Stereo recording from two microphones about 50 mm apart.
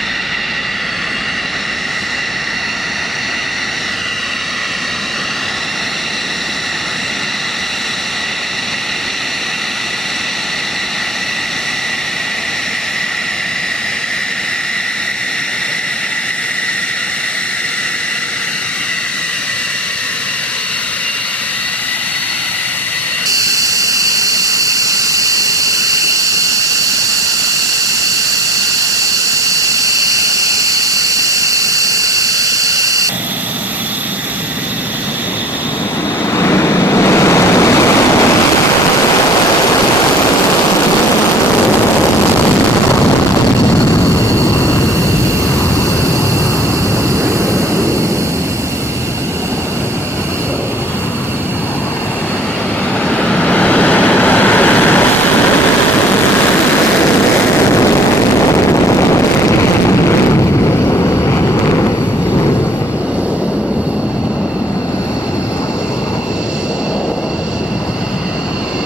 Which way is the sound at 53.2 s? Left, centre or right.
Left.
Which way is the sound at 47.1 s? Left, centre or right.
Right.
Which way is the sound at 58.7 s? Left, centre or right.
Left.